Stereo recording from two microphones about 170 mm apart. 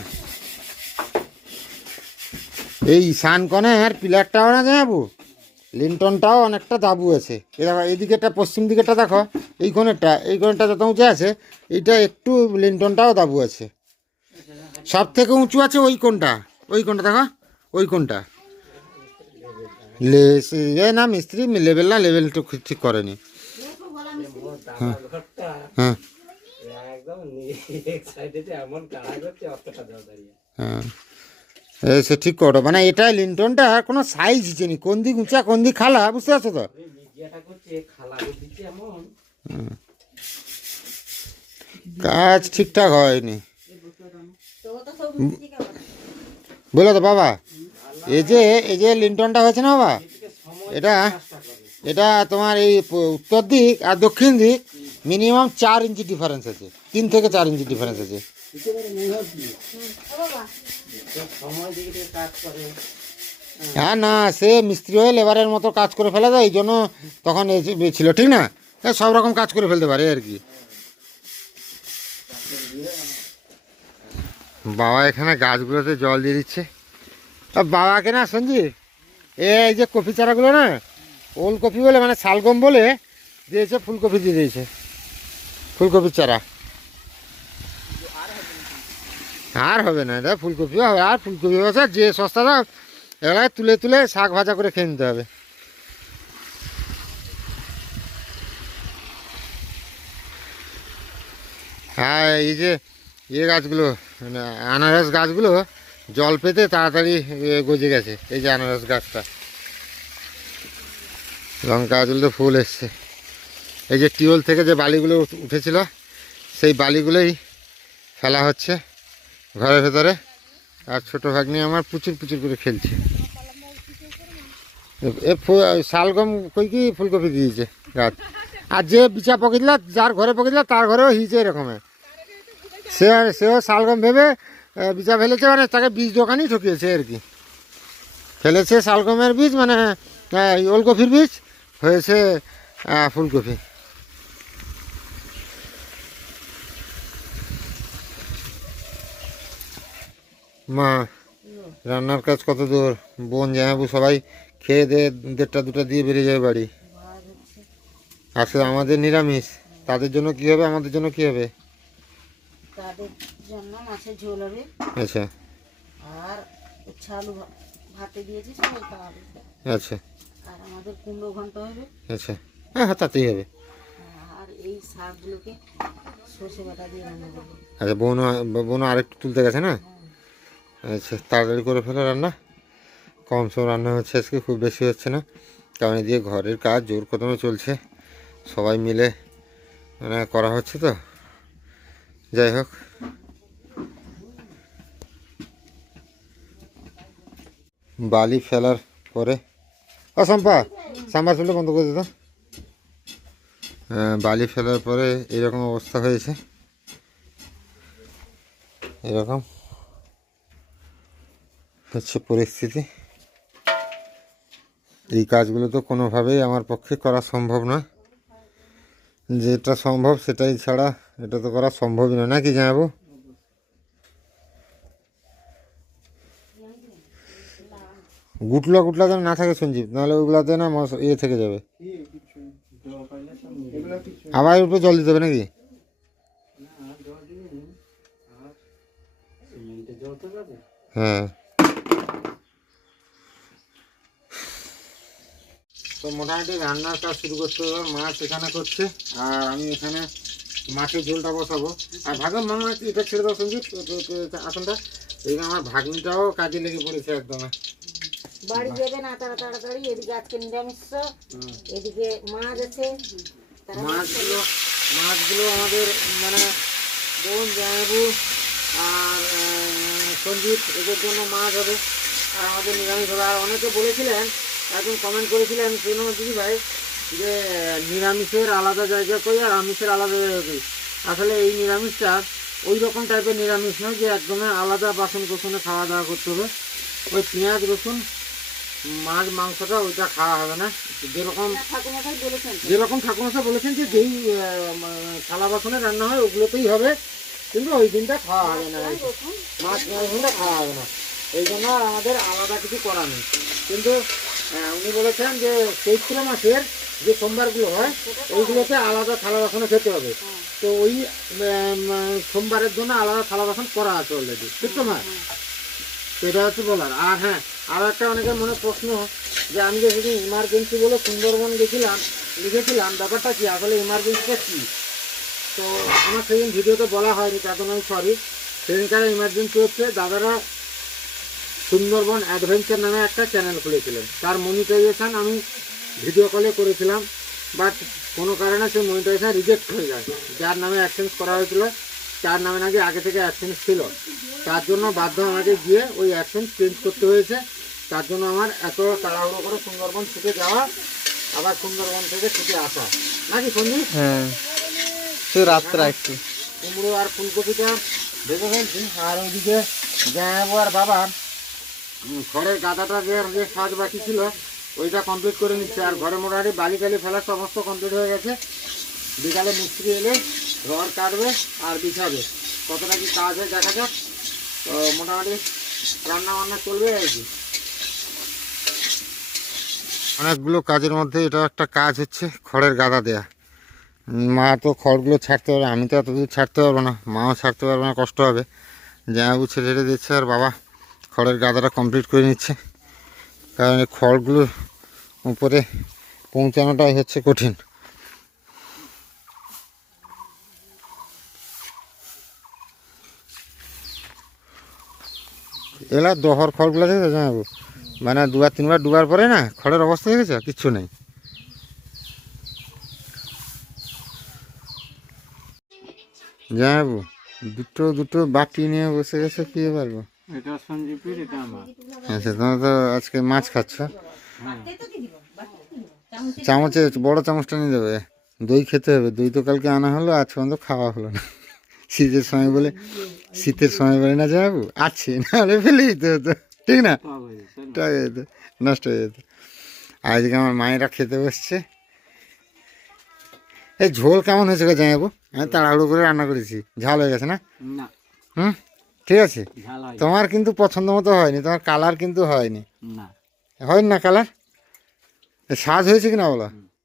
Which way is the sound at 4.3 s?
10° left (ahead or behind).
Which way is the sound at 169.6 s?
5° right (ahead or behind).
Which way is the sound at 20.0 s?
20° right (ahead or behind).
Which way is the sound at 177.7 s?
10° right (ahead or behind).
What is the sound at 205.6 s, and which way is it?
Speech, centre (ahead or behind).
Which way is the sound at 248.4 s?
15° right (ahead or behind).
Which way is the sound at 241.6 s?
10° left (ahead or behind).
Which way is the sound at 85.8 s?
10° right (ahead or behind).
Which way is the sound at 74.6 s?
5° left (ahead or behind).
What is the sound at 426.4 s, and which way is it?
Speech, centre (ahead or behind).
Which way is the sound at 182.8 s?
Centre (ahead or behind).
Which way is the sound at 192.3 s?
15° right (ahead or behind).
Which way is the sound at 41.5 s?
10° right (ahead or behind).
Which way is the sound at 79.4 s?
5° right (ahead or behind).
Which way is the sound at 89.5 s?
5° right (ahead or behind).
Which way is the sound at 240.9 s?
5° right (ahead or behind).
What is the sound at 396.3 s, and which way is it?
Speech, 15° left (ahead or behind).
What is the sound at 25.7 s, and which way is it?
Speech, 10° right (ahead or behind).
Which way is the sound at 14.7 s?
5° right (ahead or behind).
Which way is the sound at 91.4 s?
15° right (ahead or behind).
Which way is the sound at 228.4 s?
10° right (ahead or behind).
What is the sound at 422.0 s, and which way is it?
Speech, 5° right (ahead or behind).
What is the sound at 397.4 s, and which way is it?
Speech, 10° left (ahead or behind).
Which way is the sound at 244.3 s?
5° right (ahead or behind).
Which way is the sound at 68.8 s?
Centre (ahead or behind).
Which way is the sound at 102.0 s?
10° right (ahead or behind).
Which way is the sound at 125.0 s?
5° right (ahead or behind).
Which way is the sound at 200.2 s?
15° left (ahead or behind).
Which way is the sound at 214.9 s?
20° right (ahead or behind).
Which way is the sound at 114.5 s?
10° right (ahead or behind).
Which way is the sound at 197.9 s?
5° right (ahead or behind).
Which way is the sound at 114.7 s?
Centre (ahead or behind).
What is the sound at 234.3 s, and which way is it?
A man's voice, centre (ahead or behind).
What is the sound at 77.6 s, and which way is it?
Speech, 15° right (ahead or behind).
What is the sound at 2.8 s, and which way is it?
Speech, 5° right (ahead or behind).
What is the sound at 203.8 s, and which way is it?
Speech, 5° right (ahead or behind).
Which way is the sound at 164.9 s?
5° right (ahead or behind).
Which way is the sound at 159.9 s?
10° right (ahead or behind).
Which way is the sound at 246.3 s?
15° right (ahead or behind).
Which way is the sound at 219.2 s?
20° right (ahead or behind).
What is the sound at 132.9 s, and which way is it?
Speech, 20° right (ahead or behind).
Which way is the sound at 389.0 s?
5° right (ahead or behind).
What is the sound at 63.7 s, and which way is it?
Speech, 10° right (ahead or behind).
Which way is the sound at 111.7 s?
5° right (ahead or behind).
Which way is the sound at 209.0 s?
10° right (ahead or behind).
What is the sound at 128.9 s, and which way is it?
Speech, 30° right (ahead or behind).